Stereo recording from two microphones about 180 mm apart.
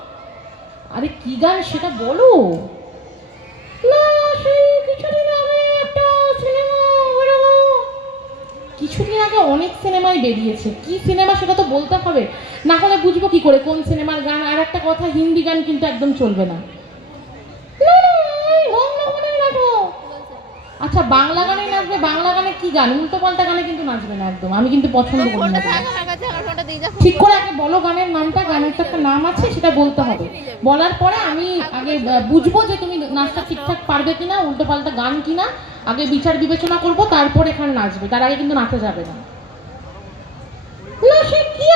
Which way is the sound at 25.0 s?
30° right (ahead or behind).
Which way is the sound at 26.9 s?
35° right (ahead or behind).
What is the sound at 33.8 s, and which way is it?
A woman's voice, 25° right (ahead or behind).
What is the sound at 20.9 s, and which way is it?
A woman's voice, 30° right (ahead or behind).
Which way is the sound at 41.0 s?
25° right (ahead or behind).